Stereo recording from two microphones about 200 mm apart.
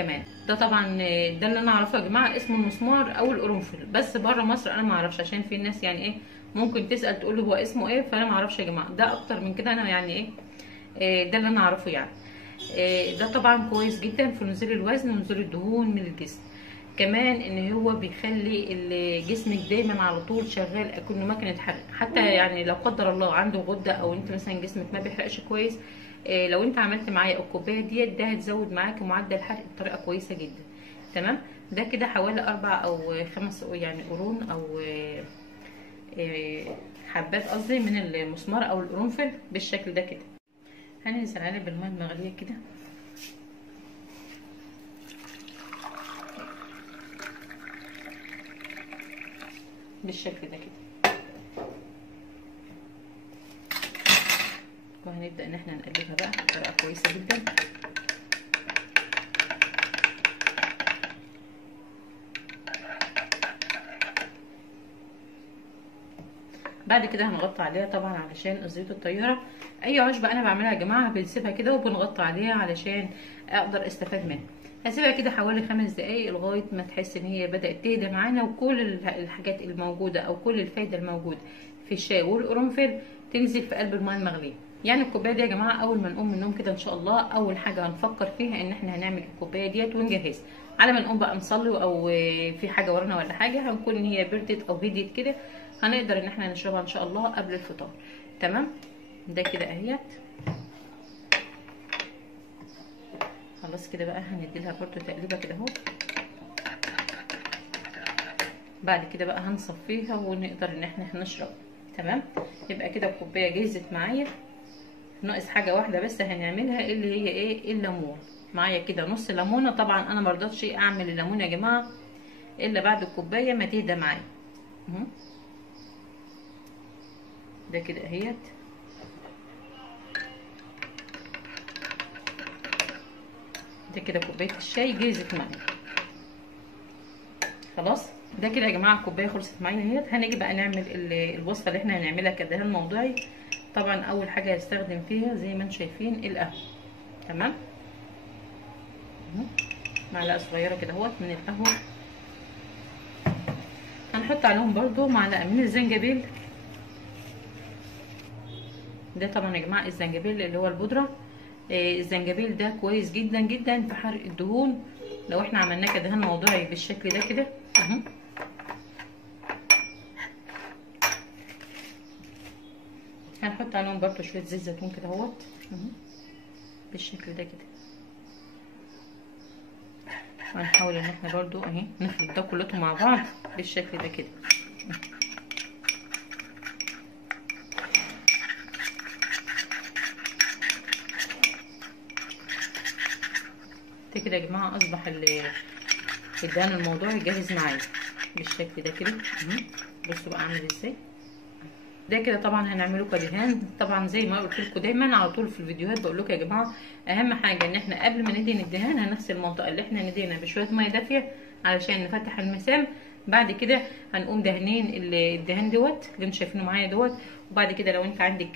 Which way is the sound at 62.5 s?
5° left (ahead or behind).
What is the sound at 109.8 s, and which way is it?
Speech, 50° left (ahead or behind).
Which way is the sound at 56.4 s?
5° left (ahead or behind).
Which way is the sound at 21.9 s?
50° left (ahead or behind).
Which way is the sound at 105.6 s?
5° left (ahead or behind).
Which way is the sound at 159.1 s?
50° left (ahead or behind).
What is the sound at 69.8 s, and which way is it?
A woman's voice, 50° left (ahead or behind).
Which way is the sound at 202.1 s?
50° left (ahead or behind).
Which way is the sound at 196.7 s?
50° left (ahead or behind).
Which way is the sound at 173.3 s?
55° left (ahead or behind).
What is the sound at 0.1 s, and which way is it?
Speech, 50° left (ahead or behind).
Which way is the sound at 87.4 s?
50° left (ahead or behind).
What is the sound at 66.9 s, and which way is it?
A woman's voice, 50° left (ahead or behind).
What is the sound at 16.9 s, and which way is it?
Speech, 50° left (ahead or behind).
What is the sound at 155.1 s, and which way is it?
Speech, 50° left (ahead or behind).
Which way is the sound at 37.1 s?
50° left (ahead or behind).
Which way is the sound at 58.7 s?
5° left (ahead or behind).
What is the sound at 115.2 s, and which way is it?
Speech, 50° left (ahead or behind).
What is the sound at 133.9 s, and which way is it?
A woman's voice, 50° left (ahead or behind).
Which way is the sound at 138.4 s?
50° left (ahead or behind).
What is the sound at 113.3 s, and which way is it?
Speech, 50° left (ahead or behind).